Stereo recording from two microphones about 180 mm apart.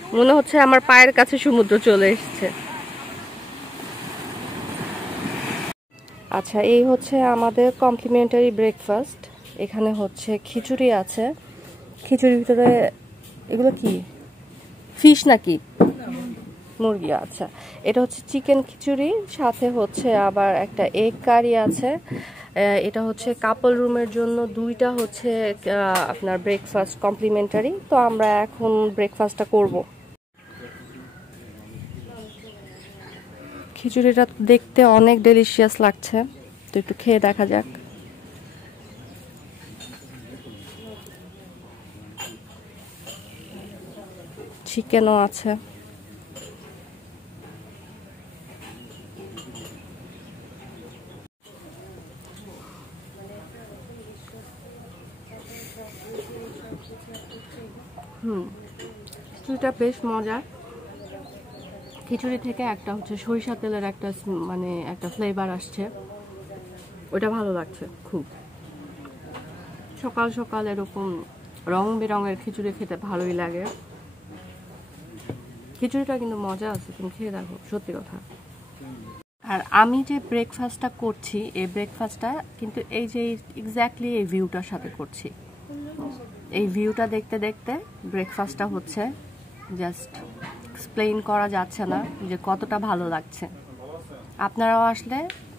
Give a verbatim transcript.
মনে হচ্ছে আমার পায়ের কাছে সমুদ্র চলে এসেছে। আচ্ছা, এই হচ্ছে আমাদের কমপ্লিমেন্টারি ব্রেকফাস্ট। এখানে হচ্ছে খিচুড়ি আছে, খিচুড়ির ভিতরে এগুলো কি ফিশ নাকি মুরগি? আচ্ছা, এটা হচ্ছে চিকেন খিচুড়ি, সাথে হচ্ছে আবার একটা এগ কারি আছে। এটা হচ্ছে কাপল রুমের জন্য দুইটা হচ্ছে আপনার ব্রেকফাস্ট কমপ্লিমেন্টারি। তো আমরা এখন ব্রেকফাস্টটা করব। খিচুড়িটা দেখতে অনেক ডেলিশিয়াস লাগছে, তো একটু খেয়ে দেখা যাক। চিকেনও আছে। হুম খিচুড়িটা বেশ মজা। খিচুড়ি থেকে একটা হচ্ছে সরিষা তেলের একটা মানে একটা ফ্লেভার আসছে, ওটা ভালো লাগছে খুব। সকাল সকাল এরকম রং বেরঙের খিচুড়ি খেতে ভালোই লাগে। খিচুড়িটা কিন্তু মজা আছে, তুমি খেয়ে দেখো, সত্যি কথা। আর আমি যে ব্রেকফাস্টটা করছি, এই ব্রেকফাস্টটা কিন্তু এই যে এক্স্যাক্টলি এই ভিউটার সাথে করছি। এই ভিউটা দেখতে দেখতে ব্রেকফাস্টটা হচ্ছে, জাস্ট এক্সপ্লেইন করা যাচ্ছে না যে কতটা ভালো লাগছে। আপনারাও আসলে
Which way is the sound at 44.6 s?
35° left (ahead or behind).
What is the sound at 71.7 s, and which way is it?
Speech, 5° right (ahead or behind).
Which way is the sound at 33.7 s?
35° left (ahead or behind).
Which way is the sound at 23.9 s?
Centre (ahead or behind).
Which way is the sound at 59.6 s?
5° right (ahead or behind).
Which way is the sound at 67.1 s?
5° right (ahead or behind).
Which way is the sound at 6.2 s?
5° right (ahead or behind).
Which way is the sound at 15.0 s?
20° left (ahead or behind).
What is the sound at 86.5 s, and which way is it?
Speech, 5° left (ahead or behind).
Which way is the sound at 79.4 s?
5° left (ahead or behind).